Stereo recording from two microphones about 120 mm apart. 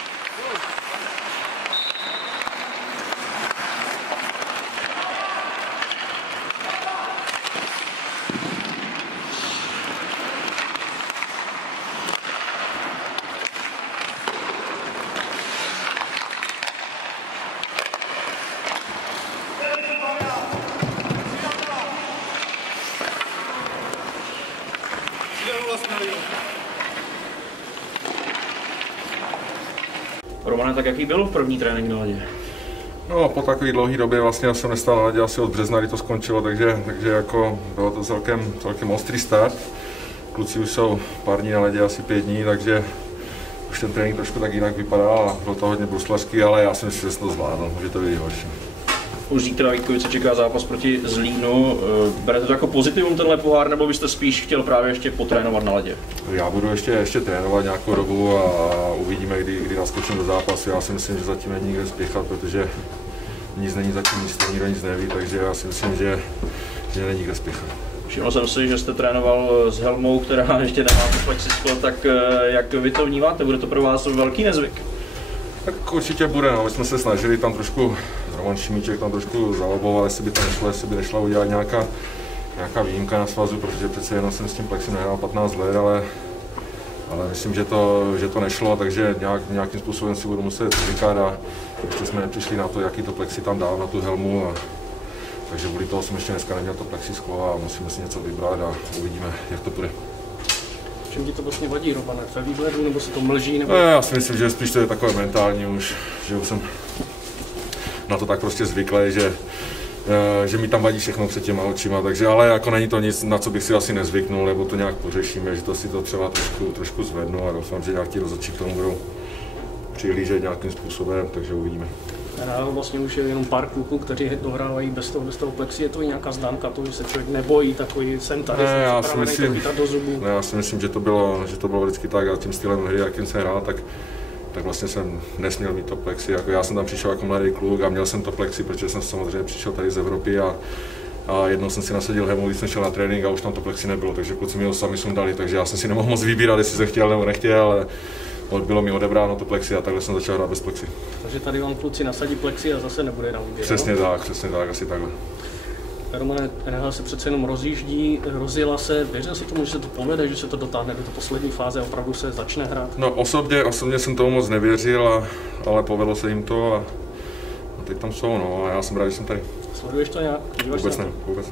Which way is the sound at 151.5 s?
40° left (ahead or behind).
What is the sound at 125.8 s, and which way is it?
Speech, 45° left (ahead or behind).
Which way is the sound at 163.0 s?
5° right (ahead or behind).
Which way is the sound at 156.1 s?
35° left (ahead or behind).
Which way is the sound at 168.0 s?
Centre (ahead or behind).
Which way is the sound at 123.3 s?
40° left (ahead or behind).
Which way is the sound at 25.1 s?
Centre (ahead or behind).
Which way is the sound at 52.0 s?
40° right (ahead or behind).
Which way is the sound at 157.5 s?
50° left (ahead or behind).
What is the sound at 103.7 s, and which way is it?
Speech, 5° left (ahead or behind).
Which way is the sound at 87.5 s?
5° left (ahead or behind).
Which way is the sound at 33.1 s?
5° right (ahead or behind).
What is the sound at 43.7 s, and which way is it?
Speech, 5° right (ahead or behind).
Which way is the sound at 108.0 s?
Centre (ahead or behind).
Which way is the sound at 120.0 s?
5° left (ahead or behind).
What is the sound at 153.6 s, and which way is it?
A man's voice, 5° right (ahead or behind).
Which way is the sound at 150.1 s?
5° right (ahead or behind).